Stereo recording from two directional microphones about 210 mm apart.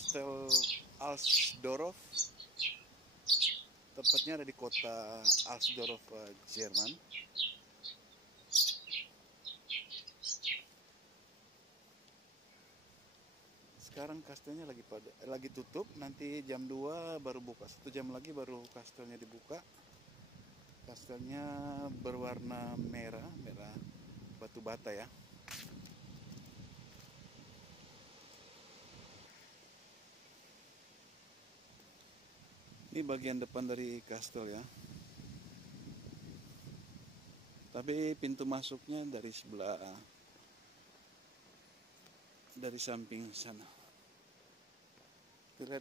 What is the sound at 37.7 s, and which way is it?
A man's voice, 30° right (ahead or behind).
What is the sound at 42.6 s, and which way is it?
A man's voice, 30° right (ahead or behind).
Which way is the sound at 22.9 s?
10° right (ahead or behind).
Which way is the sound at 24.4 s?
10° right (ahead or behind).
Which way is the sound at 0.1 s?
10° right (ahead or behind).